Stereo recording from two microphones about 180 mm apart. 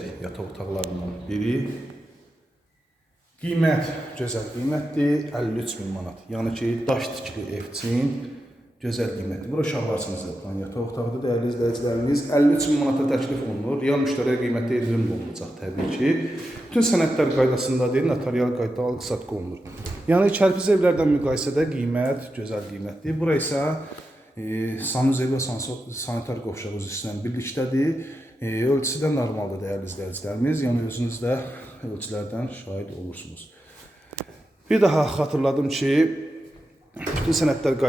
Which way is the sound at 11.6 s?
25° left (ahead or behind).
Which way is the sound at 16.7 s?
Centre (ahead or behind).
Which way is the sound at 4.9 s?
Centre (ahead or behind).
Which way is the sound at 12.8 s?
Centre (ahead or behind).